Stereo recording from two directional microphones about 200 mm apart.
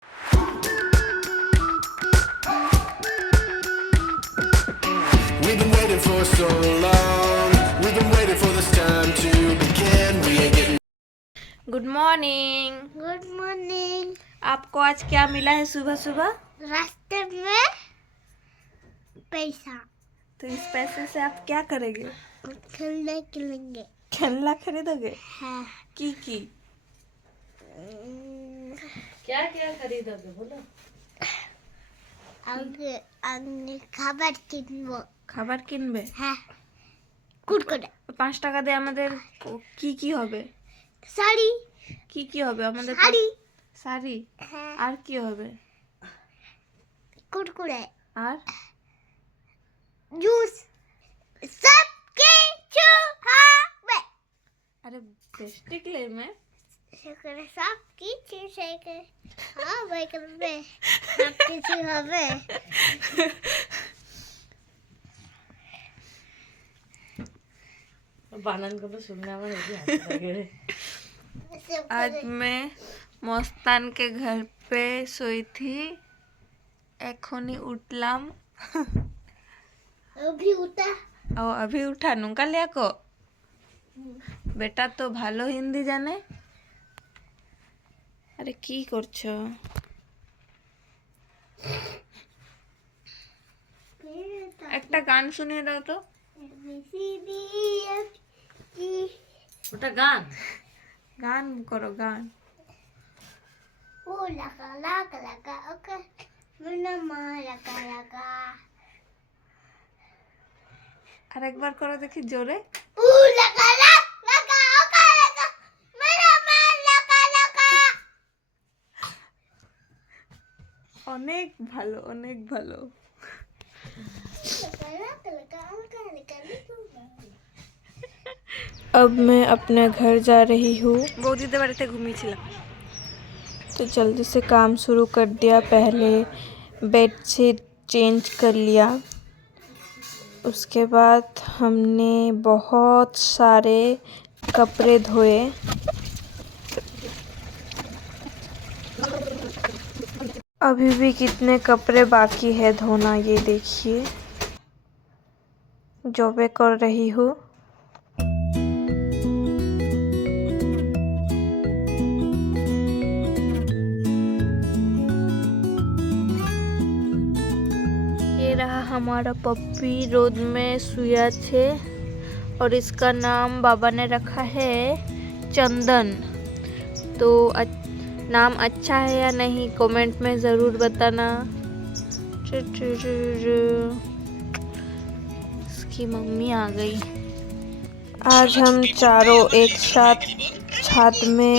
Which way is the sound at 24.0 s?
15° right (ahead or behind).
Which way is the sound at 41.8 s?
15° left (ahead or behind).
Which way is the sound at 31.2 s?
30° left (ahead or behind).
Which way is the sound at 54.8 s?
20° right (ahead or behind).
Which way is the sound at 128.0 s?
5° left (ahead or behind).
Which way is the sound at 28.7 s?
Centre (ahead or behind).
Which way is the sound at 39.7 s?
10° right (ahead or behind).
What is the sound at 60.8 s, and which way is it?
Speech, 15° right (ahead or behind).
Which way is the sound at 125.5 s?
40° right (ahead or behind).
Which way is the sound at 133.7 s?
35° left (ahead or behind).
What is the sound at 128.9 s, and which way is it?
A woman's voice, 40° left (ahead or behind).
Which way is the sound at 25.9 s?
10° right (ahead or behind).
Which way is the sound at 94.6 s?
35° left (ahead or behind).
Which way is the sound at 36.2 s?
5° left (ahead or behind).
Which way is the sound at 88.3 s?
45° left (ahead or behind).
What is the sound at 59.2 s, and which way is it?
Babbling, 20° right (ahead or behind).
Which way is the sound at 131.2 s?
5° left (ahead or behind).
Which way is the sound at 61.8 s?
10° left (ahead or behind).